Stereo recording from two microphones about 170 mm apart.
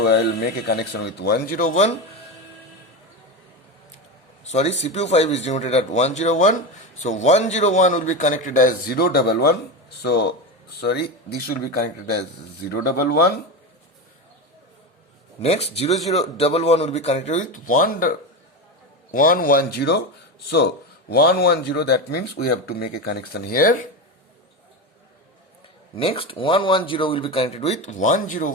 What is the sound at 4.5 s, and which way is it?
A man's voice, 40° left (ahead or behind).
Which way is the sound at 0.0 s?
80° left.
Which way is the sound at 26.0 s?
30° left (ahead or behind).